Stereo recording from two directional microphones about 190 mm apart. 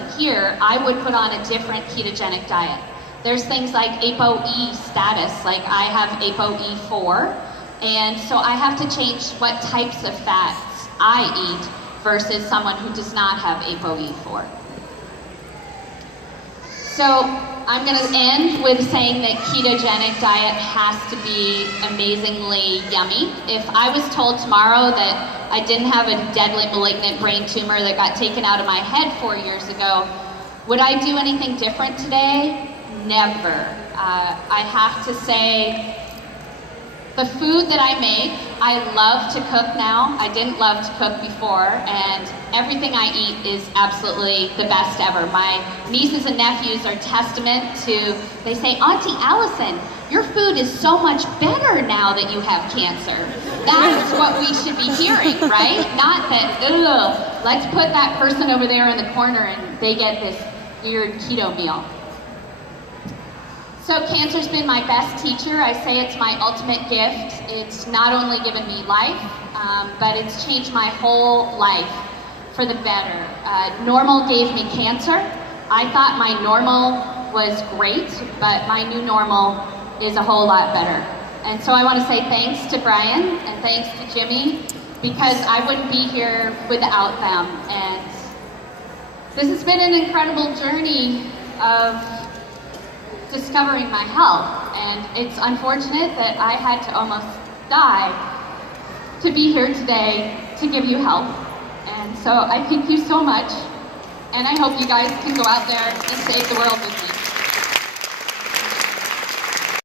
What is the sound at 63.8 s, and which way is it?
A woman's voice, 25° right (ahead or behind).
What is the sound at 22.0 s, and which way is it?
A woman's voice, 25° right (ahead or behind).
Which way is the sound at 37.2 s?
25° right (ahead or behind).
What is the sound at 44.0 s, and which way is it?
A woman's voice, 25° right (ahead or behind).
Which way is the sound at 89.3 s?
20° right (ahead or behind).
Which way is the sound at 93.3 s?
20° right (ahead or behind).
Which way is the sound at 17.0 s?
20° right (ahead or behind).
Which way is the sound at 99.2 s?
25° right (ahead or behind).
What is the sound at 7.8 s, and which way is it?
A woman's voice, 25° right (ahead or behind).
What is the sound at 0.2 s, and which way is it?
A woman's voice, 25° right (ahead or behind).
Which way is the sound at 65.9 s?
25° right (ahead or behind).